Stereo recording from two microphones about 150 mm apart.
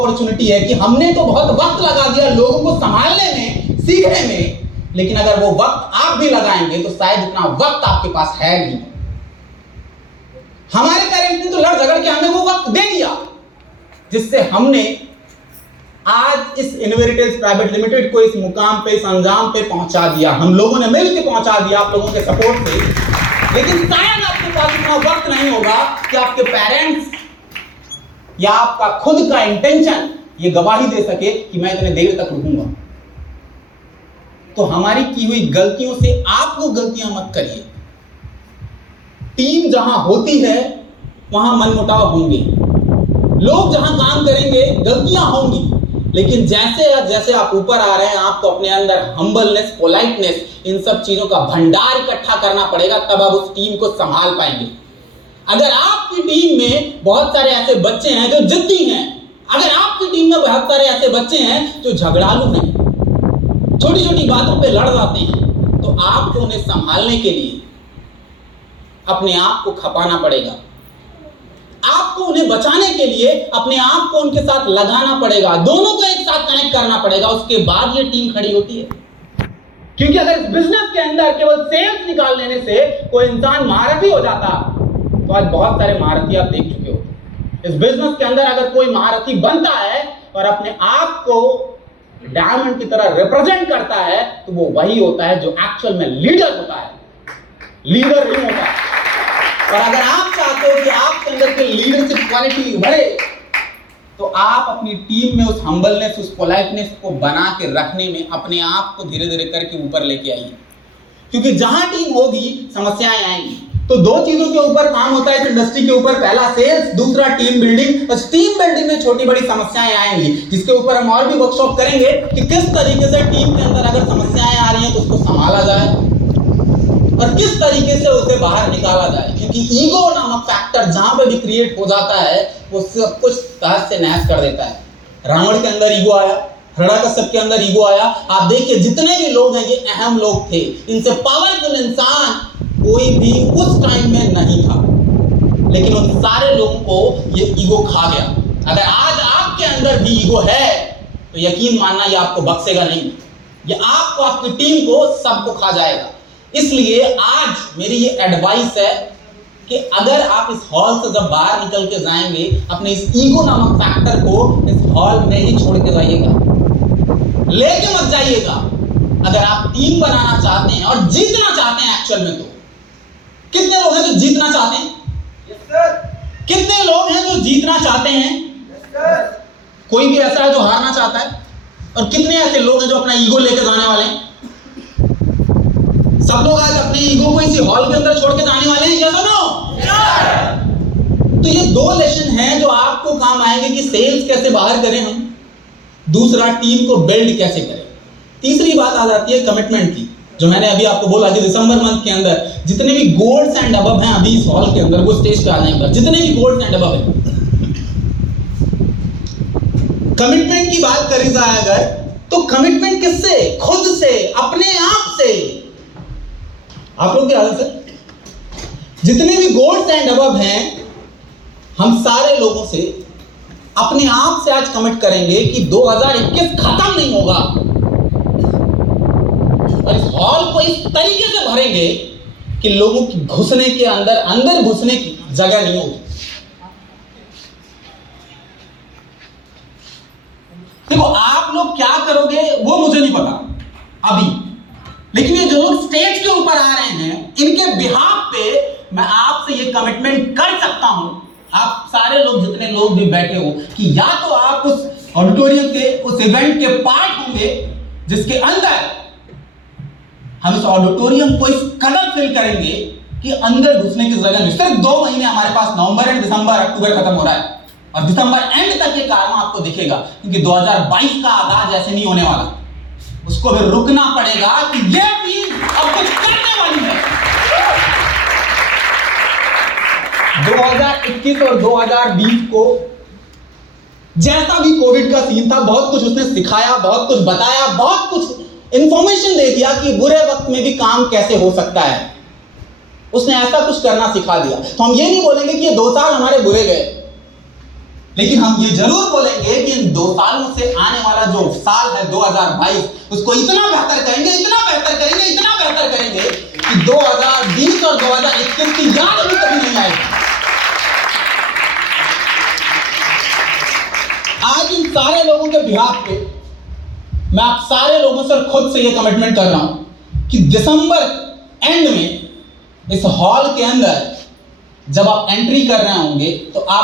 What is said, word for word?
Opportunity है कि हमने तो बहुत वक्त लगा दिया लोगों को संभालने में, सीखने में, लेकिन अगर वो वक्त आप भी लगाएंगे तो शायद उतना वक्त आपके पास है नहीं। हमारे पेरेंट्स ने तो लड़ झगड़ के हमें वो वक्त दे दिया जिससे हमने आज इस इनवेरिटेज प्राइवेट लिमिटेड को इस मुकाम पे, इस अंजाम पे पहुंचा दिया। हम लोगों ने मिलकर पहुंचा दिया आप लोगों के सपोर्ट से, लेकिन शायद आपके पास इतना वक्त नहीं होगा कि आपके पेरेंट्स या आपका खुद का इंटेंशन ये गवाही दे सके कि मैं इतने देर तक रुकूंगा। तो हमारी की हुई गलतियों से आप वो गलतियां मत करिए। टीम जहां होती है वहां मनमुटाव होंगे, लोग जहां काम करेंगे गलतियां होंगी, लेकिन जैसे जैसे आप ऊपर आ रहे हैं आपको अपने अंदर हम्बलनेस, पोलाइटनेस, इन सब चीजों का भंडार इकट्ठा करना पड़ेगा, तब आप उस टीम को संभाल पाएंगे। अगर आपकी टीम में बहुत सारे ऐसे बच्चे हैं जो जिद्दी हैं, अगर आपकी टीम में बहुत सारे ऐसे बच्चे हैं जो झगड़ालू हैं, छोटी छोटी बातों पे लड़ जाते हैं, तो आपको उन्हें संभालने के लिए अपने आप को खपाना पड़ेगा। आपको उन्हें बचाने के लिए अपने आप को उनके साथ लगाना पड़ेगा, दोनों को एक साथ कनेक्ट करना पड़ेगा, उसके बाद ये टीम खड़ी होती है। क्योंकि अगर इस बिजनेस के अंदर केवल सेल्स निकाल लेने से कोई इंसान महारथी हो जाता, तो आज बहुत सारे महारथी आप देख चुके हो। इस बिजनेस के अंदर अगर कोई महारथी बनता है और अपने आप को डायमंड की तरह रिप्रेजेंट करता है, तो वो वही होता है जो एक्चुअल में लीडर होता है, लीडर नहीं होता है। और अगर आप चाहते हो कि आपके अंदर की लीडरशिप क्वालिटी उभरे, तो आप अपनी टीम में उस हम्बलनेस, उस पोलाइटनेस को बना के रखने में अपने आप को धीरे धीरे करके ऊपर लेके आइए। क्योंकि जहां टीम होगी समस्याएं आएंगी। तो दो चीजों के ऊपर काम होता है इस इंडस्ट्री के ऊपर, पहला सेल्स, दूसरा टीम बिल्डिंग। उस टीम बिल्डिंग में छोटी बड़ी समस्याएं आएंगी, जिसके ऊपर हम और भी वर्कशॉप करेंगे कि किस तरीके से टीम के अंदर अगर समस्याएं आ रही हैं तो उसको संभाला जाए और किस तरीके से उसे बाहर निकाला जाए। क्योंकि ईगो नामक फैक्टर जहां पे भी क्रिएट हो जाता है वो सब कुछ तहस से नहस कर देता है। रावण के अंदर ईगो आया, हिरण्यकश्यप के अंदर ईगो आया। आप देखिए जितने भी लोग हैं ये अहम लोग थे, इनसे पावरफुल इंसान कोई भी उस टाइम में नहीं था, लेकिन उन सारे लोगों को ये ईगो खा गया। अगर आज आपके अंदर भी ईगो है तो यकीन मानना ये आपको बख्शेगा नहीं, ये आपको, आपकी टीम को, सबको खा जाएगा। इसलिए आज मेरी ये एडवाइस है कि अगर आप इस हॉल से जब बाहर निकल के जाएंगे, अपने इस ईगो नामक फैक्टर को इस हॉल में ही छोड़ के जाइएगा, लेके मत जाइएगा। अगर आप टीम बनाना चाहते हैं और जीतना चाहते हैं एक्चुअल में, तो कितने लोग हैं जो जीतना चाहते हैं? कितने लोग हैं जो जीतना चाहते हैं? कोई भी ऐसा है जो हारना चाहता है? और कितने ऐसे लोग हैं जो अपना ईगो लेकर जाने वाले हैं? सब लोग आज अपने ईगो को इसी हॉल के अंदर छोड़ के जाने वाले हैं, यस और नो? तो ये दो लेसन हैं जो आपको काम आएंगे कि सेल्स कैसे बाहर करें हम, दूसरा टीम को बिल्ड कैसे करें। तीसरी बात आ जाती है कमिटमेंट की, जो मैंने अभी आपको बोला कि दिसंबर मंथ के अंदर जितने भी गोल्ड्स एंड अबव हैं अभी इस हॉल के अंदर, वो स्टेज पे आ जाएंगे। जितने भी गोल्ड्स एंड अबव हैं, कमिटमेंट की बात करी जाए अगर, तो कमिटमेंट किससे? खुद से, अपने आप से। आप लोग क्या हाल से? जितने भी गोल्ड्स एंड अबव हैं, हम सारे लोगों से अपने आप से आज कमिट करेंगे कि दो हज़ार इक्कीस खत्म नहीं होगा, और इस हॉल को इस तरीके से भरेंगे कि लोगों की घुसने के अंदर अंदर घुसने की जगह नहीं होगी। देखो आप लोग क्या करोगे वो मुझे नहीं पता अभी, लेकिन ये जो लोग स्टेज के ऊपर आ रहे हैं, इनके बिहाफ पे मैं आपसे ये कमिटमेंट कर सकता हूं, आप सारे लोग जितने लोग भी बैठे हो, कि या तो आप उस ऑडिटोरियम के उस इवेंट के पार्ट होंगे जिसके अंदर हम इस ऑडिटोरियम को इस कदर फिल करेंगे कि अंदर घुसने की जगह नहीं। सिर्फ दो महीने हमारे पास, नवंबर एंड दिसंबर, अक्टूबर खत्म हो रहा है, और दिसंबर एंड तक ये काम आपको दिखेगा, क्योंकि दो हज़ार बाईस का आगाज ऐसे नहीं होने वाला, उसको भी रुकना पड़ेगा कि ये टीम अब कुछ करने वाली है। दो हज़ार इक्कीस और दो हज़ार बीस को जैसा भी कोविड का सीन था, बहुत कुछ उसने सिखाया, बहुत कुछ बताया, बहुत कुछ इंफॉर्मेशन दे दिया कि बुरे वक्त में भी काम कैसे हो सकता है। उसने ऐसा कुछ करना सिखा दिया। तो हम ये नहीं बोलेंगे कि ये दो साल हमारे बुरे गए, लेकिन हम ये जरूर बोलेंगे कि इन दो सालों से आने वाला जो साल है दो हज़ार बाईस, उसको इतना बेहतर करेंगे, इतना बेहतर करेंगे, इतना बेहतर करेंगे कि दो हज़ार बीस और दो हज़ार इक्कीस की याद भी कभी नहीं आएगी। आज इन सारे लोगों के बिहाफ पे मैं आप सारे लोगों से खुद से ये कमिटमेंट कर रहा हूं कि दिसंबर एंड में इस हॉल के अंदर जब आप एंट्री कर रहे होंगे तो आप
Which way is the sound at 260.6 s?
30° right (ahead or behind).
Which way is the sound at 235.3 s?
35° right (ahead or behind).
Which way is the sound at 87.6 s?
55° right (ahead or behind).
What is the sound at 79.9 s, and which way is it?
Speech, 60° right (ahead or behind).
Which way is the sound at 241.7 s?
50° right (ahead or behind).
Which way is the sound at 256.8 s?
30° right (ahead or behind).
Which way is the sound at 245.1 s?
45° right (ahead or behind).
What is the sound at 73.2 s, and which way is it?
A man's voice, 45° right (ahead or behind).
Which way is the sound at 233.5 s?
30° right (ahead or behind).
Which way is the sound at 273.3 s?
35° right (ahead or behind).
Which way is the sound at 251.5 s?
40° right (ahead or behind).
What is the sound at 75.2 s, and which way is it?
A man's voice, 45° right (ahead or behind).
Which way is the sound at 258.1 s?
35° right (ahead or behind).